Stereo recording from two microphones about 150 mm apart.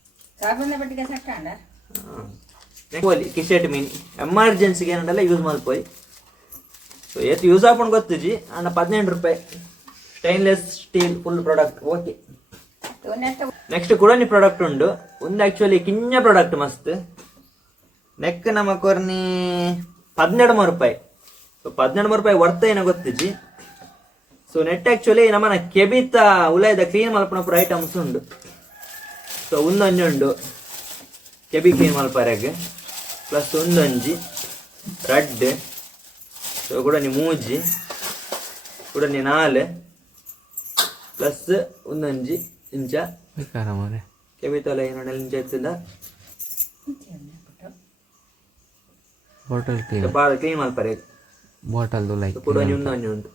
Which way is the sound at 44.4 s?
Centre (ahead or behind).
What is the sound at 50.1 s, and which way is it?
Speech, centre (ahead or behind).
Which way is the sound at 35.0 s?
5° right (ahead or behind).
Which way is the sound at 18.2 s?
Centre (ahead or behind).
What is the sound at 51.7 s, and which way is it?
Speech, 25° right (ahead or behind).